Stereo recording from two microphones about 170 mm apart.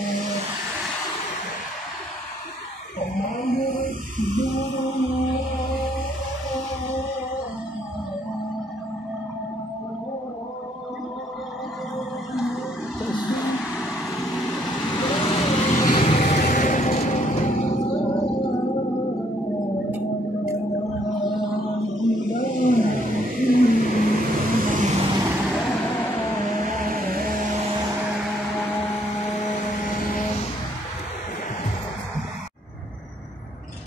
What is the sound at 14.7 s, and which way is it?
Vehicle, 25° left (ahead or behind).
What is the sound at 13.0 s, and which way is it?
Music, 25° left (ahead or behind).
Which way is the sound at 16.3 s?
50° left (ahead or behind).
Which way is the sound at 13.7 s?
10° left (ahead or behind).